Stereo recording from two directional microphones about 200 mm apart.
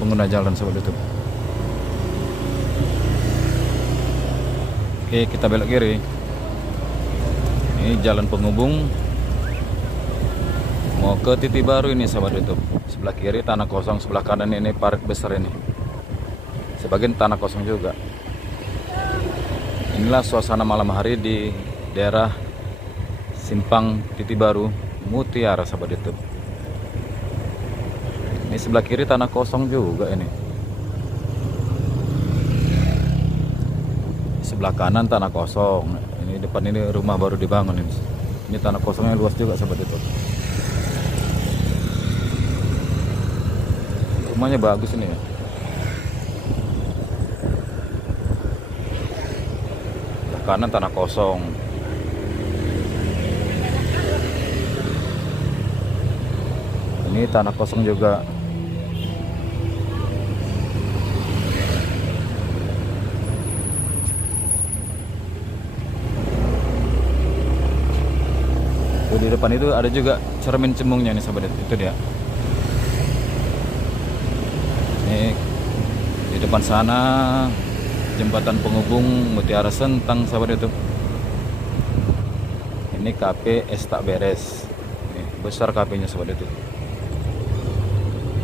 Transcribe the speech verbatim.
pengguna jalan sobat YouTube. Oke, kita belok kiri. Ini jalan penghubung mau ke titik baru ini sobat YouTube. Sebelah kiri tanah kosong, sebelah kanan ini parit besar ini. Sebagian tanah kosong juga. Inilah suasana malam hari di daerah Simpang Titik Baru Mutiara sahabat YouTube. Ini sebelah kiri tanah kosong juga ini. Sebelah kanan tanah kosong. Ini depan ini rumah baru dibangun ini. Ini tanah kosongnya luas juga sahabat YouTube. Rumahnya bagus ini ya. Sebelah kanan tanah kosong. Ini tanah kosong juga. Di depan itu ada juga cermin cembungnya nih sahabat, itu dia. Ini di depan sana jembatan penghubung Mutiara Sentang sahabat itu. Ini K P Es Tak Beres. Ini besar K P-nya sahabat itu.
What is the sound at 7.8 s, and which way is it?
Speech, centre (ahead or behind).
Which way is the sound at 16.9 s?
Centre (ahead or behind).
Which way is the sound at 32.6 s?
55° right (ahead or behind).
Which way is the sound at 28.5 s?
Centre (ahead or behind).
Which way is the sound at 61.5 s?
50° right (ahead or behind).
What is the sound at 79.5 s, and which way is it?
Speech, 5° left (ahead or behind).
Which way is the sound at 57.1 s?
15° left (ahead or behind).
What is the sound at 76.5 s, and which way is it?
Speech, 5° left (ahead or behind).